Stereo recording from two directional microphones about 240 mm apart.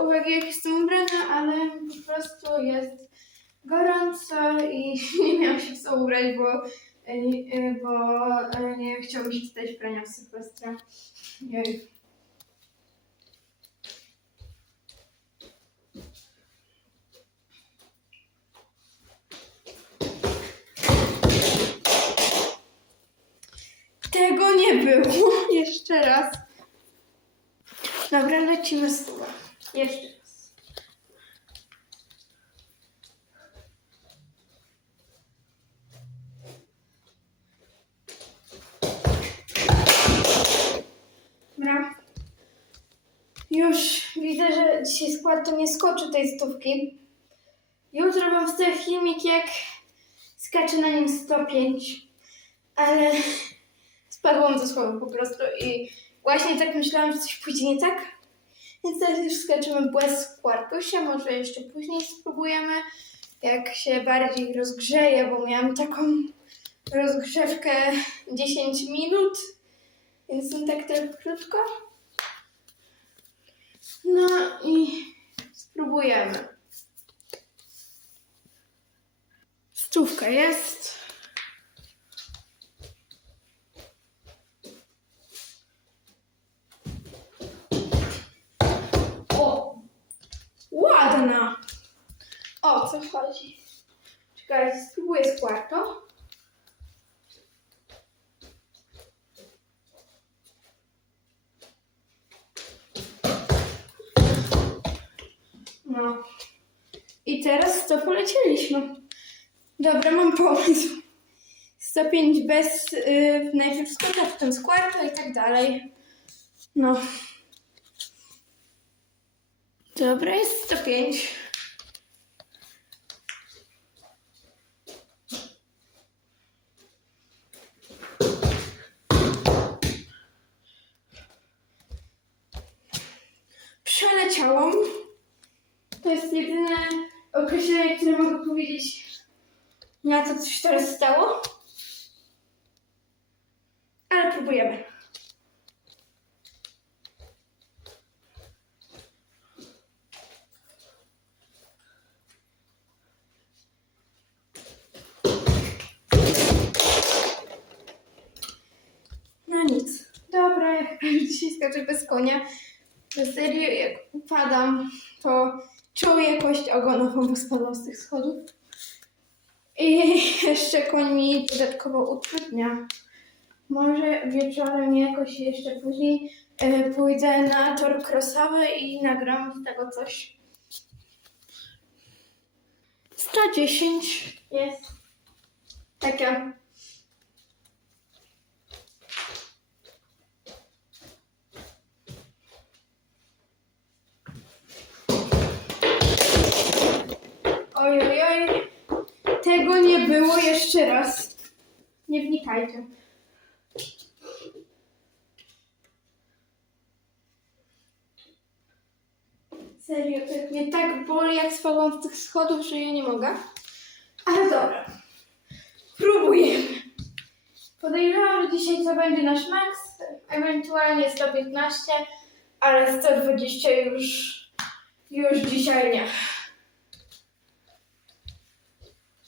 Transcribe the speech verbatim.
uwagi, jak jestem ubrana, ale po prostu jest gorąco i nie miałam się w co ubrać, bo, bo nie chciałam mi się czytać prania w Sylwestra. Jej. Tego nie było. Jeszcze raz. Dobra, lecimy z tyłu. Jeszcze raz. Dobra. Już widzę, że dzisiaj skład to nie skoczy tej stówki. Jutro wam wstawię filmik, jak skacze na nim sto pięć. Ale spadłam ze słowa po prostu i właśnie tak myślałam, że coś pójdzie nie tak. Więc teraz już skaczemy bez Quartusia, może jeszcze później spróbujemy, jak się bardziej rozgrzeje, bo miałam taką rozgrzewkę dziesięć minut, więc są tak trochę krótko. No i spróbujemy. Stówka jest. Ładna! O co chodzi? Czekajcie, spróbuję z Quarto. No. I teraz sto polecieliśmy. Dobra, mam pomysł. sto pięć bez yy, najpierw składa, potem z Quarto i tak dalej. No. Dobra, jest sto pięć. Przeleciałam. To jest jedyne określenie, które mogę powiedzieć na to, co się teraz stało. Ale próbujemy. No nic. Dobra, jak dzisiaj skaczę bez konia. Na serio, jak upadam, to czuję kość ogonową, bo spadłam z tych schodów. I jeszcze koń mi dodatkowo utrudnia. Może wieczorem jakoś jeszcze później yy, pójdę na tor crossowy i nagram z tego coś. sto dziesięć jest takie. Oj, oj, oj. Tego nie było jeszcze raz. Nie wnikajcie. Serio, to mnie tak boli, jak spadłam z tych schodów, że ja nie mogę. Ale dobra. Próbujemy. Podejrzewam, że dzisiaj to będzie nasz maks, ewentualnie sto piętnaście, ale sto dwadzieścia już, już dzisiaj nie.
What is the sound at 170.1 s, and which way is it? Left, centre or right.
A woman's voice, right.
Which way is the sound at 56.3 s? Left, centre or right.
Right.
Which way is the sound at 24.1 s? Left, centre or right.
Right.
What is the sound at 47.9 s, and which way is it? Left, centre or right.
A woman's voice, right.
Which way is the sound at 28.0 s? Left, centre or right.
Right.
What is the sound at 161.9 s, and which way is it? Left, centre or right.
A woman's voice, right.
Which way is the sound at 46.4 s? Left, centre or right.
Right.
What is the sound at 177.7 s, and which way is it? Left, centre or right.
A woman's voice, right.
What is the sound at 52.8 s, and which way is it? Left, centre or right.
A woman's voice, right.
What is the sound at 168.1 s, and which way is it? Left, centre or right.
A woman's voice, right.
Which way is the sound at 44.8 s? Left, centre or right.
Right.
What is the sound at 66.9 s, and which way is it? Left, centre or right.
A woman's voice, right.